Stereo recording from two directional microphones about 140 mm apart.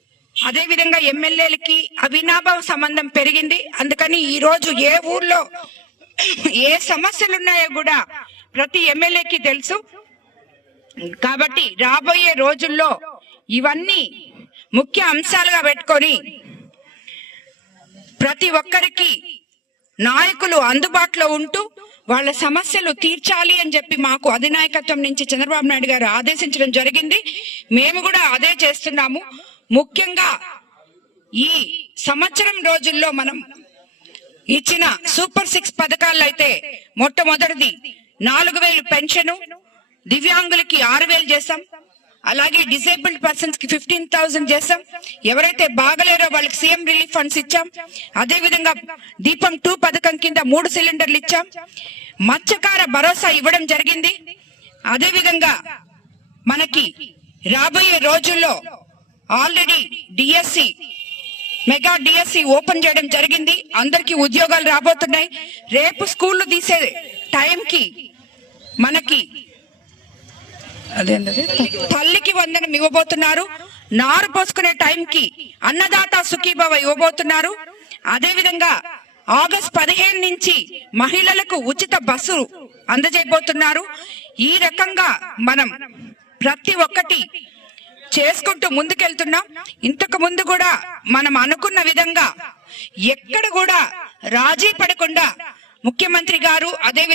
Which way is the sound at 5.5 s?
65° left (ahead or behind).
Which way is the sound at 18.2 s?
30° left (ahead or behind).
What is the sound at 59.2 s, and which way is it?
A man's voice, 55° left (ahead or behind).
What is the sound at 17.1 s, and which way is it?
Music, 30° left (ahead or behind).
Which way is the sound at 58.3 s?
55° left (ahead or behind).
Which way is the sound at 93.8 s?
45° left (ahead or behind).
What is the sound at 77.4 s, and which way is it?
A man's voice, 20° left (ahead or behind).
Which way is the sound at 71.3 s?
50° left (ahead or behind).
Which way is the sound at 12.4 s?
35° left (ahead or behind).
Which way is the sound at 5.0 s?
50° left (ahead or behind).